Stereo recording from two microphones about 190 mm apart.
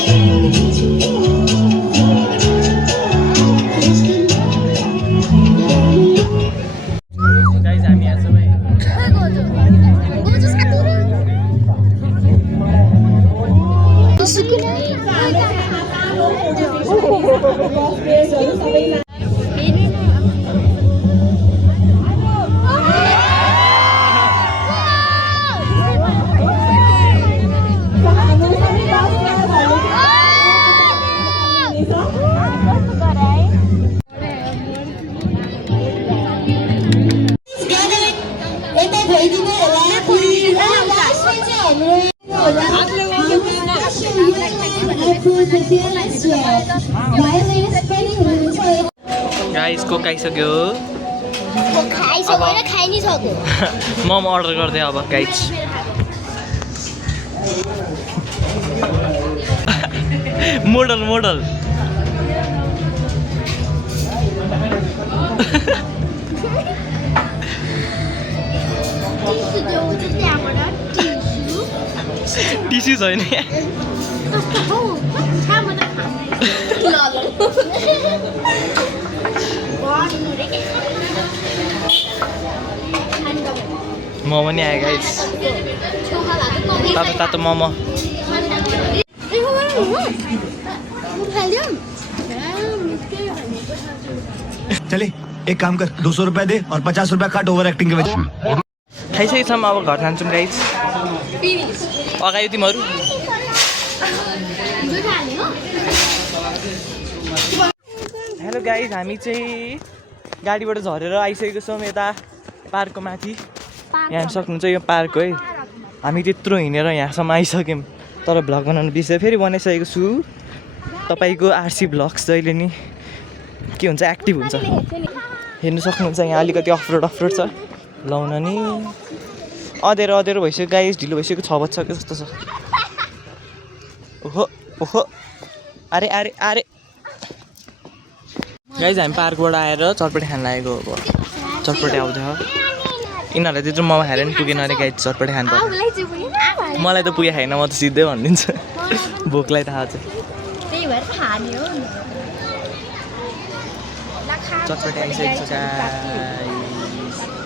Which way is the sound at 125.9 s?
10° left (ahead or behind).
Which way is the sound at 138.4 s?
25° right (ahead or behind).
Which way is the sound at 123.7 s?
45° left (ahead or behind).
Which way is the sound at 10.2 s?
50° right (ahead or behind).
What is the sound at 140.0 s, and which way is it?
Speech, 10° right (ahead or behind).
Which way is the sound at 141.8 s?
5° right (ahead or behind).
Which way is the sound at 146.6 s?
15° right (ahead or behind).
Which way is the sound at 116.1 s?
10° left (ahead or behind).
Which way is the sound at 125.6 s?
35° left (ahead or behind).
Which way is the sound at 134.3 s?
10° right (ahead or behind).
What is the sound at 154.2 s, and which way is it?
Speech, 15° right (ahead or behind).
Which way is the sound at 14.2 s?
45° right (ahead or behind).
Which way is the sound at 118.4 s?
45° left (ahead or behind).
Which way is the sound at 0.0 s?
55° right (ahead or behind).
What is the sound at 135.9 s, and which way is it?
Speech, 15° right (ahead or behind).